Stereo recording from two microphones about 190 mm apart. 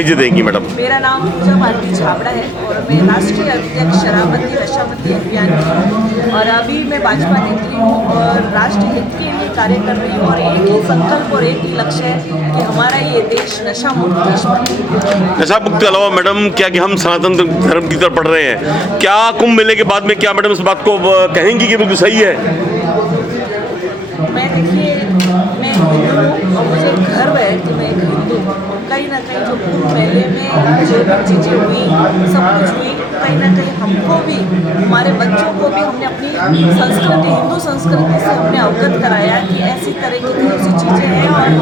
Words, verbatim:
जी देंगी मैडम। मेरा नाम पूजा भारती छाबड़ा है और मैं राष्ट्रीय अध्यक्ष शराबबंदी नशाबंदी अभियान की, और अभी मैं भाजपा नेत्री हूँ और राष्ट्रीय हित के लिए कार्य कर रही हूँ। और एक ही संकल्प और एक ही लक्ष्य है कि हमारा ये देश नशा मुक्त देश बने। नशा मुक्त के अलावा मैडम क्या कि हम सनातन धर्म की तरफ पढ़ रहे हैं, क्या कुंभ मेले के बाद में क्या मैडम इस बात को कहेंगी कि बिल्कुल सही है? मैं देखिए मैं हिंदू हूँ और मुझे गर्व है कि मैं एक हिंदू हूँ। कहीं ना कहीं जो कुंभ मेले में जो भी चीज़ें हुई सब कुछ हुई, कहीं ना कहीं हमको भी हमारे बच्चों को भी हमने अपनी संस्कृति हिंदू संस्कृति से हमने अवगत कराया कि ऐसी तरह की ऐसी चीज़ें हैं। और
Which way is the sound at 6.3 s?
20° left (ahead or behind).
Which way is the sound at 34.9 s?
20° left (ahead or behind).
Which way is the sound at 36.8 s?
20° left (ahead or behind).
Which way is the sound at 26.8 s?
20° left (ahead or behind).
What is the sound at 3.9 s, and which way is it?
Speech, 20° left (ahead or behind).